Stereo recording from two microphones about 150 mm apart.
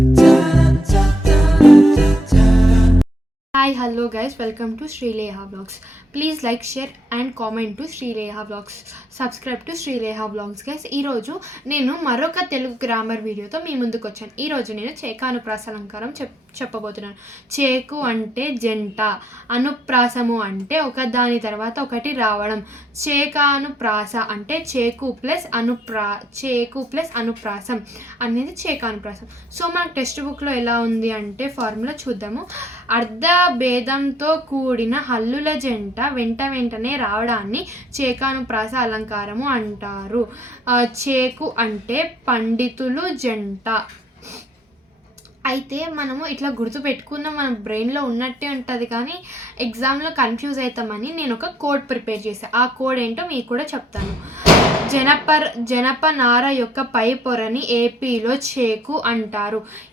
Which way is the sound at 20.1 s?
15° right (ahead or behind).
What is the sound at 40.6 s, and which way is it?
A woman's voice, 15° right (ahead or behind).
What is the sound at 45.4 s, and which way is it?
A woman's voice, 15° right (ahead or behind).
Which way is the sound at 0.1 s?
Centre (ahead or behind).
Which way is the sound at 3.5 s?
15° right (ahead or behind).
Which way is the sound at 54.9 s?
15° right (ahead or behind).